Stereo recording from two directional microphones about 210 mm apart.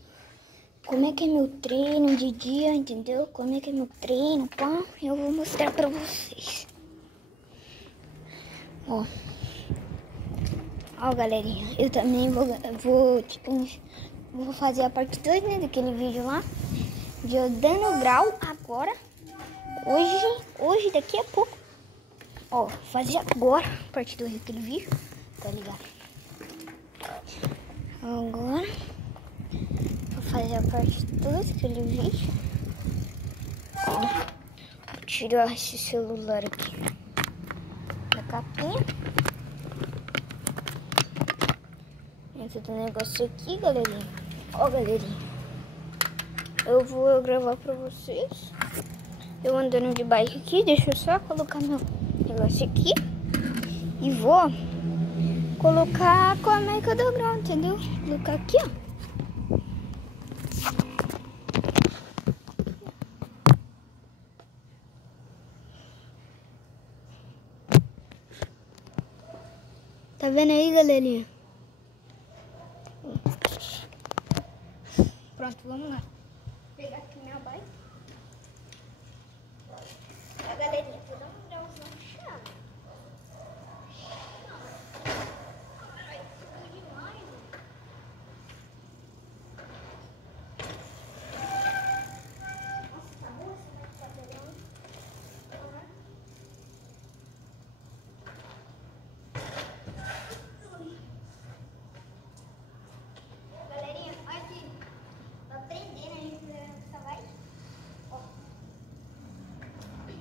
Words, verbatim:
como é que é meu treino de dia, entendeu? Como é que é meu treino, pá, eu vou mostrar pra vocês. Ó, ó galerinha, eu também vou, vou, tipo, vou fazer a parte dois, né, daquele vídeo lá, de eu dando grau agora, hoje, hoje, daqui a pouco. Ó, fazer agora a parte dois daquele vídeo, tá ligado? Agora, vou fazer a parte dois daquele vídeo. Ó, vou tirar esse celular aqui da capinha. Entra do negócio aqui, galerinha. Ó, galerinha, eu vou gravar pra vocês eu andando de bike aqui. Deixa eu só colocar meu negócio aqui e vou colocar como é que eu dou grau, entendeu? Vou colocar aqui, ó. Tá vendo aí, galerinha? Pronto, vamos lá. Vou pegar aqui minha bike. A galerinha, vou dar um grauzão chave. Caralho, ficou demais. Nossa, tá bom? Você vai ficar pegando. Galerinha, olha aqui. Pra aprender, né? A gente vai essa bike. Ó.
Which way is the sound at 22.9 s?
30° right (ahead or behind).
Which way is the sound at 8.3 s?
20° right (ahead or behind).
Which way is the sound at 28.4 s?
Centre (ahead or behind).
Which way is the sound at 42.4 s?
25° right (ahead or behind).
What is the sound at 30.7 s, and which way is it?
Speech, 15° right (ahead or behind).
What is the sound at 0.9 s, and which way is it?
Speech, 20° right (ahead or behind).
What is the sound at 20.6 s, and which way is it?
Speech, 35° right (ahead or behind).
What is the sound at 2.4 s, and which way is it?
Speech, 35° right (ahead or behind).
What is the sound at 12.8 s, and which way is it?
Speech, 35° right (ahead or behind).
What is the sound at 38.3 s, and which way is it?
Speech, 10° left (ahead or behind).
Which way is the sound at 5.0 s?
Centre (ahead or behind).